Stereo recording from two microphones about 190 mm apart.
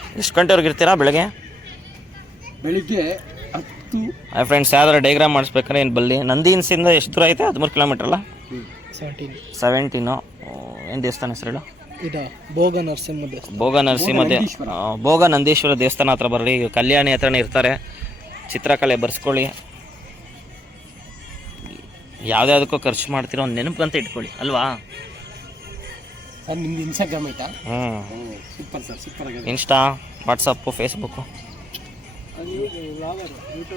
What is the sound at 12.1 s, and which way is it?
Speech, 55° right (ahead or behind).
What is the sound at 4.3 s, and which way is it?
Speech, 10° right (ahead or behind).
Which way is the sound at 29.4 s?
10° right (ahead or behind).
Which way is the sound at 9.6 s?
15° right (ahead or behind).